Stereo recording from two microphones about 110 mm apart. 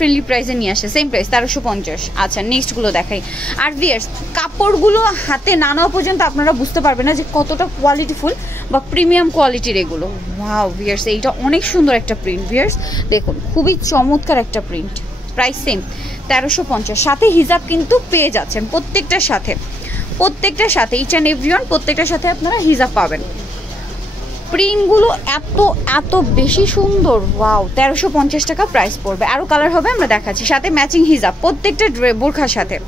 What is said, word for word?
Friendly প্রাইসে নিয়ে আসে, সেম প্রাইস তেরোশো পঞ্চাশ। আচ্ছা নেক্সটগুলো দেখাই। আর ভিয়ার্স কাপড়গুলো হাতে না নেওয়া পর্যন্ত আপনারা বুঝতে পারবেন না যে কতটা কোয়ালিটিফুল বা প্রিমিয়াম কোয়ালিটির এগুলো। ওয়াও ভিয়ার্স এইটা অনেক সুন্দর একটা প্রিন্ট ভিয়ার্স, দেখুন খুবই চমৎকার একটা প্রিন্ট। প্রাইস সেম তেরোশো পঞ্চাশ, সাথে হিজাব কিন্তু পেয়ে যাচ্ছেন প্রত্যেকটার সাথে, প্রত্যেকটার সাথে ইচ অ্যান্ড এভরিওয়ান প্রত্যেকটার সাথে আপনারা হিজাব পাবেন। প্রিন্টগুলো এত এত বেশি সুন্দর, ওয়াও তেরোশো পঞ্চাশ টাকা প্রাইস পড়বে। আরও কালার হবে আমরা দেখাচ্ছি, সাথে ম্যাচিং হিজাব প্রত্যেকটা বোরখার সাথে।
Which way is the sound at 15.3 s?
10° left (ahead or behind).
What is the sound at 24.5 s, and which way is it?
A woman's voice, 5° left (ahead or behind).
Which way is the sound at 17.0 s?
25° left (ahead or behind).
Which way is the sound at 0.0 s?
5° left (ahead or behind).